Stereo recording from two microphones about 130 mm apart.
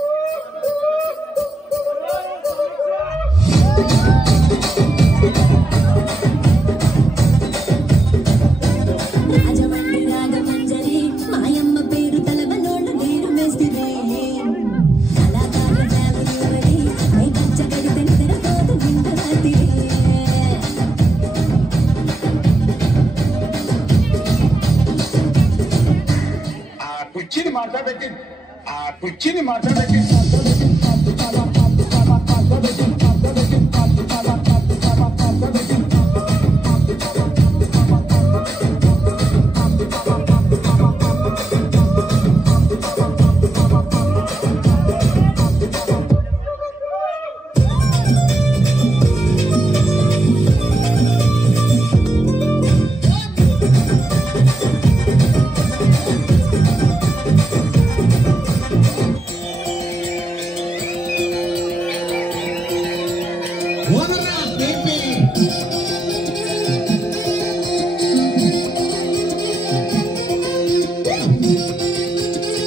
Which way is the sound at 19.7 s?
25° left (ahead or behind).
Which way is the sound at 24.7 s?
Centre (ahead or behind).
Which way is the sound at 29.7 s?
Centre (ahead or behind).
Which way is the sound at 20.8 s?
Centre (ahead or behind).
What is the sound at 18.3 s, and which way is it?
Music, centre (ahead or behind).